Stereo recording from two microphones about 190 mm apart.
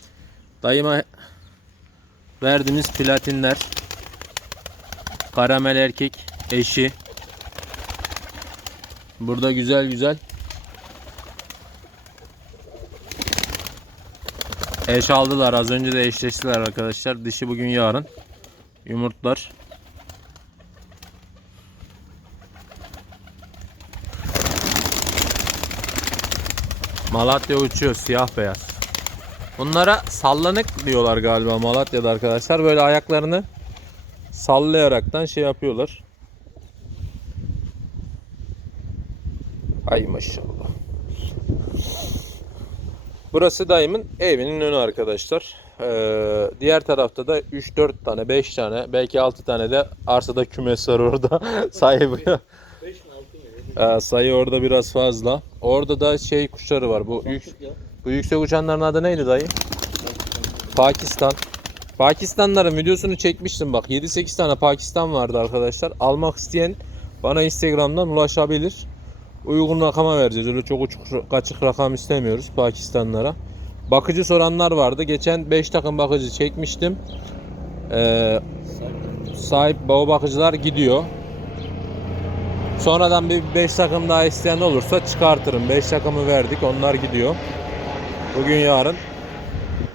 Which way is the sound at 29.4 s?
5° right (ahead or behind).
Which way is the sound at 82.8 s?
20° right (ahead or behind).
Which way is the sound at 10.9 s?
15° left (ahead or behind).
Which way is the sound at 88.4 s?
15° right (ahead or behind).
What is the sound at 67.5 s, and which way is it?
Speech, 15° right (ahead or behind).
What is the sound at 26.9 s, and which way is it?
Speech, 10° right (ahead or behind).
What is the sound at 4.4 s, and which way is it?
Bird, 10° right (ahead or behind).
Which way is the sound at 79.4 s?
15° right (ahead or behind).